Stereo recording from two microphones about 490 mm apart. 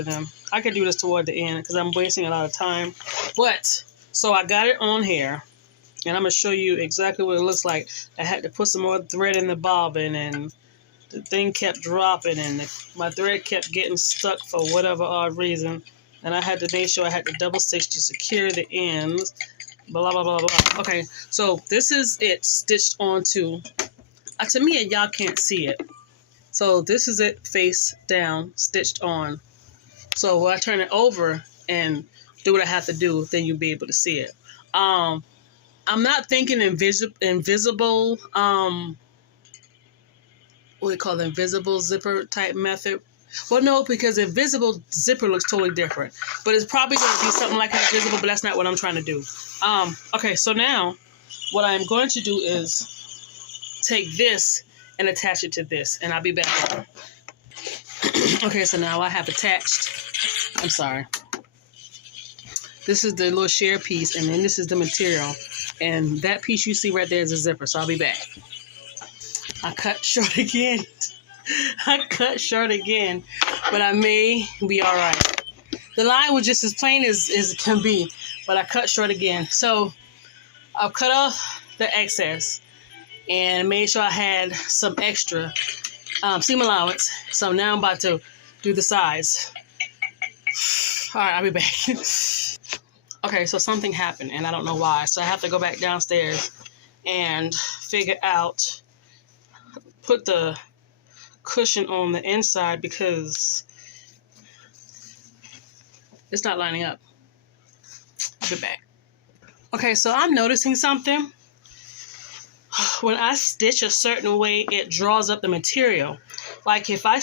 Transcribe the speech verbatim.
them. I could do this toward the end because I'm wasting a lot of time. But, so I got it on here. And I'm going to show you exactly what it looks like. I had to put some more thread in the bobbin, and the thing kept dropping, and the, my thread kept getting stuck for whatever odd reason. And I had to make sure I had to double stitch to secure the ends. Blah, blah, blah, blah. Okay, so this is it stitched onto. Uh, to me, y'all can't see it. So this is it face down, stitched on. So when I turn it over and do what I have to do, then you'll be able to see it. Um... I'm not thinking invisi invisible, um, what do you call it, invisible zipper type method. Well, no, because invisible zipper looks totally different. But it's probably going to be something like invisible, but that's not what I'm trying to do. Um, okay, so now what I'm going to do is take this and attach it to this, and I'll be back. Okay, so now I have attached, I'm sorry. This is the little sheer piece, and then this is the material. And that piece you see right there is a zipper, so I'll be back. I cut short again. I cut short again, but I may be all right. The line was just as plain as, as it can be, but I cut short again. So I've cut off the excess and made sure I had some extra um, seam allowance. So now I'm about to do the sides. All right, I'll be back. Okay, so something happened, and I don't know why. So I have to go back downstairs and figure out, put the cushion on the inside because it's not lining up. I'll be back. Okay, so I'm noticing something. When I stitch a certain way, it draws up the material. Like if I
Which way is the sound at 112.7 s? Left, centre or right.
Right.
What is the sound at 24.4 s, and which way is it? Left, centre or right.
Speech, right.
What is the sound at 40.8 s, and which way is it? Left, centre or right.
Speech, right.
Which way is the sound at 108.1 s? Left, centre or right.
Right.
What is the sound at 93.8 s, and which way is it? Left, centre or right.
Speech, right.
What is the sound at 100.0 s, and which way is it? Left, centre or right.
Speech, right.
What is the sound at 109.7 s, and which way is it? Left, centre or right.
Speech, right.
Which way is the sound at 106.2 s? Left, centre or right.
Right.